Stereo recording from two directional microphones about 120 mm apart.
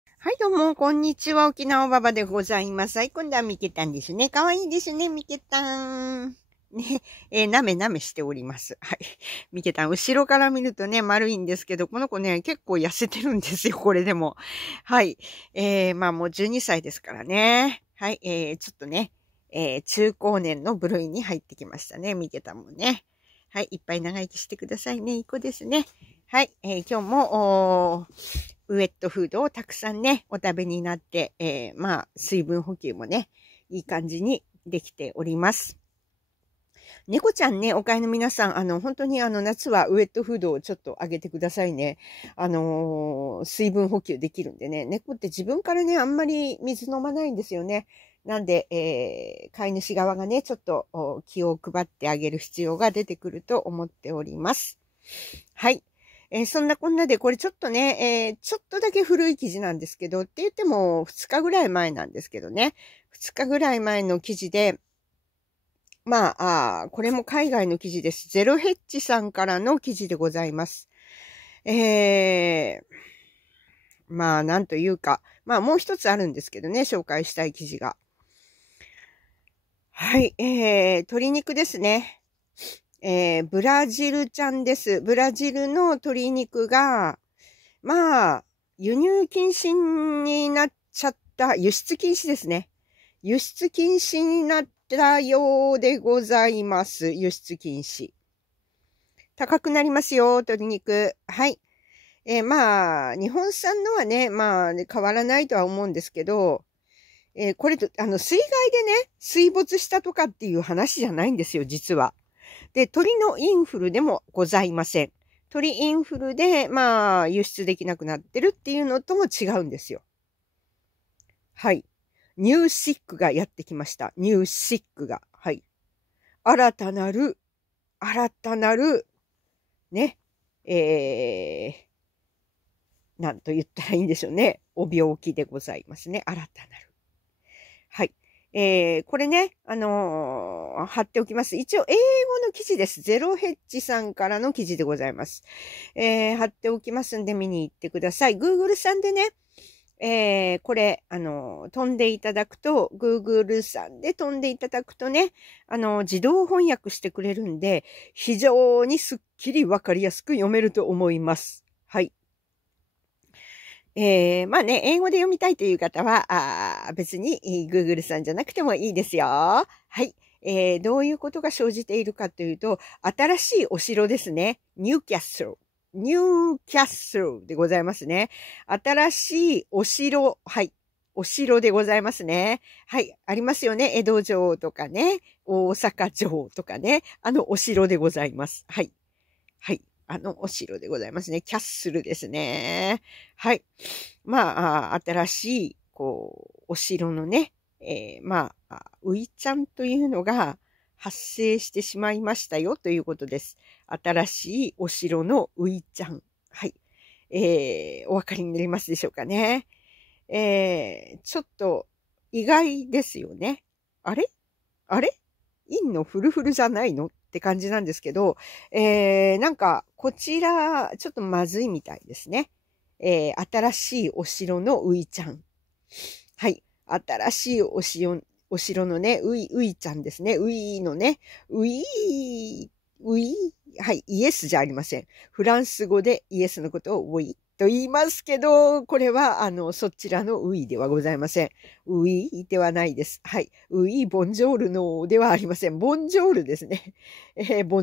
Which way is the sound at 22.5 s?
15° left (ahead or behind).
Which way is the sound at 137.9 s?
20° left (ahead or behind).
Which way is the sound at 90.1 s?
20° left (ahead or behind).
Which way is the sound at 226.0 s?
25° left (ahead or behind).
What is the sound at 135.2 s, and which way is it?
Speech, 20° left (ahead or behind).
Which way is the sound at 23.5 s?
10° left (ahead or behind).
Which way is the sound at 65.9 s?
15° left (ahead or behind).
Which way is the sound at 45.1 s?
30° left (ahead or behind).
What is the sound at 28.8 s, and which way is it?
Speech, 5° left (ahead or behind).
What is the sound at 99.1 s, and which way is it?
A woman's voice, 20° left (ahead or behind).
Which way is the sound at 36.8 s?
25° left (ahead or behind).